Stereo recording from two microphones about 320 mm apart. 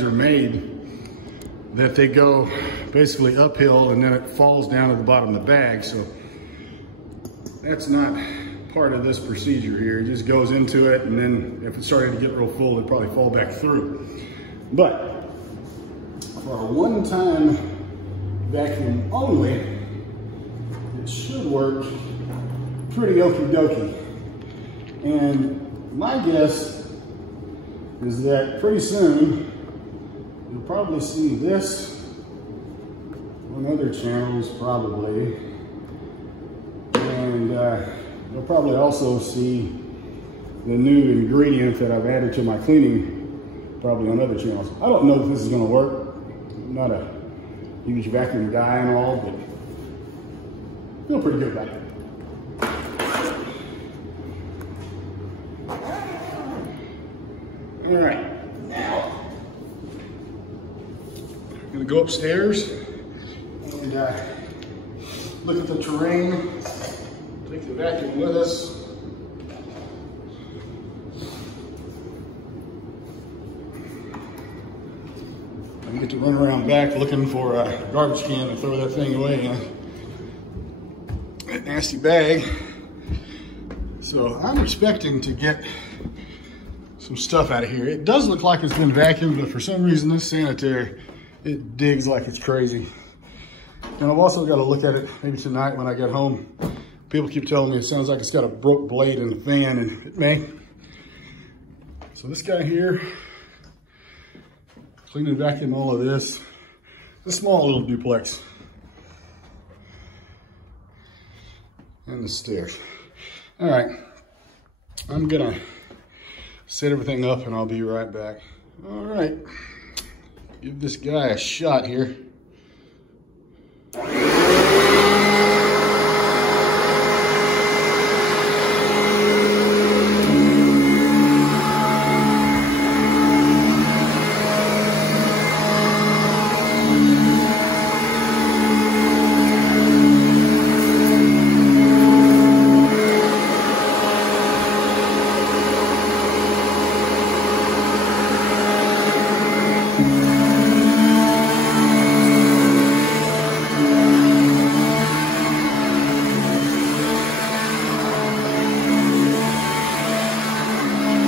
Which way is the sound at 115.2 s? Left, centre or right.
Centre.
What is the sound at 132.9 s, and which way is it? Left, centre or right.
Vehicle, centre.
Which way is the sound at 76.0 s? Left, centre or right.
Centre.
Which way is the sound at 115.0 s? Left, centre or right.
Centre.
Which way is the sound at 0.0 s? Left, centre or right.
Right.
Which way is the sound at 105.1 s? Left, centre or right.
Centre.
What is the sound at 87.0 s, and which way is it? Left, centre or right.
A man's voice, centre.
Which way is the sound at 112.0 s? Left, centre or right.
Centre.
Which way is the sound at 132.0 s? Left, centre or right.
Centre.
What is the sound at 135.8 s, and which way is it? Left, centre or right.
Vehicle, centre.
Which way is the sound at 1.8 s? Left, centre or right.
Right.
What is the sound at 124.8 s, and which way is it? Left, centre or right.
Vacuum cleaner, centre.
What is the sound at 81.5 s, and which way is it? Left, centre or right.
A man's voice, centre.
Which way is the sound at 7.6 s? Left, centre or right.
Right.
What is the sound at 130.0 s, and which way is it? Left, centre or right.
Vacuum cleaner, centre.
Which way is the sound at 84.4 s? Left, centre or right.
Centre.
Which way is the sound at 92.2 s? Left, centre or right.
Centre.